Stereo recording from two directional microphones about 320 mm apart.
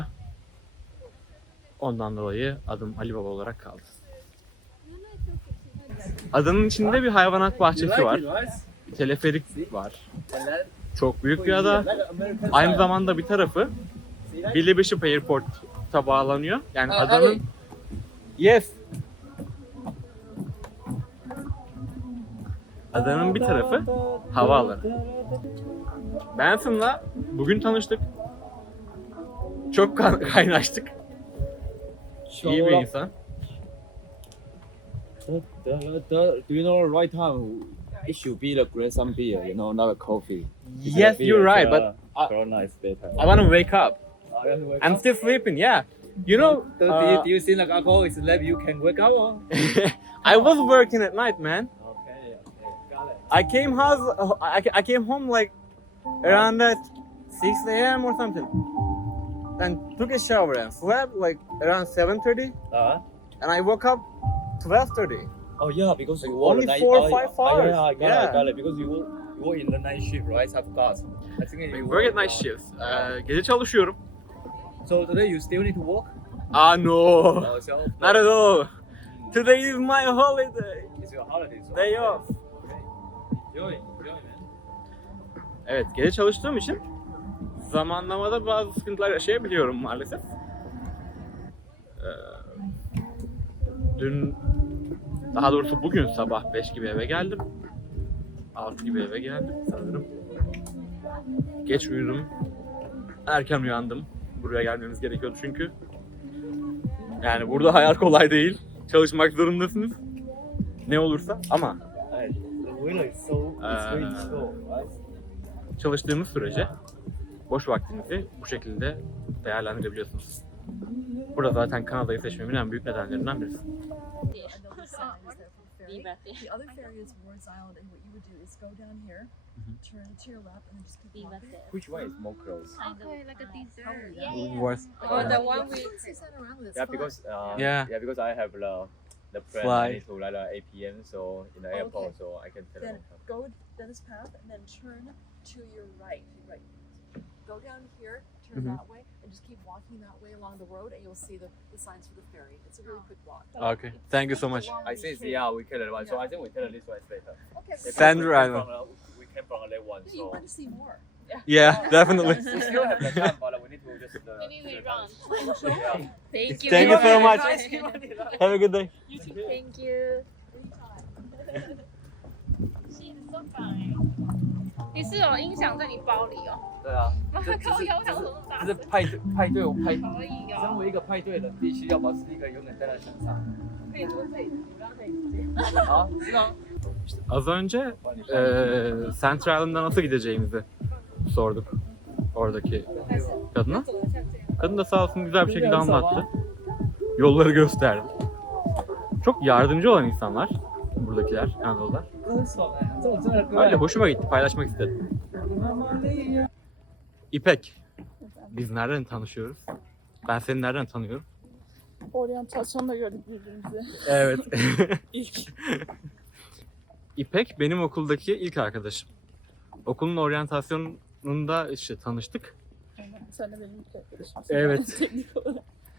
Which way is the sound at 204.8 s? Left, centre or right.
Right.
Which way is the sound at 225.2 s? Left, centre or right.
Centre.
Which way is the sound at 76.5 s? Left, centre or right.
Centre.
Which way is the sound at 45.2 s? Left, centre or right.
Centre.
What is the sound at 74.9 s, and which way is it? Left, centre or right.
Speech, right.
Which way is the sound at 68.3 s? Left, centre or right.
Right.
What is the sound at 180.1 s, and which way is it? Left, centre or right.
Speech, right.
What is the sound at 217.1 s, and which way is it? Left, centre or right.
Speech, centre.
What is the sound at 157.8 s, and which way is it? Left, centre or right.
Speech, centre.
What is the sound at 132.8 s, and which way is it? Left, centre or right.
Speech, right.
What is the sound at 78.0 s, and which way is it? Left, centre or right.
A man's voice, centre.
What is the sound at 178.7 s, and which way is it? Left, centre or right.
Speech, centre.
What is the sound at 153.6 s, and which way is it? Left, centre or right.
Speech, centre.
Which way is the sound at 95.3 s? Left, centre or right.
Centre.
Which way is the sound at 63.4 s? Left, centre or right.
Centre.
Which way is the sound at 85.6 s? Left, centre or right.
Centre.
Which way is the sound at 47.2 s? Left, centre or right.
Right.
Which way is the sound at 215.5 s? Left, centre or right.
Centre.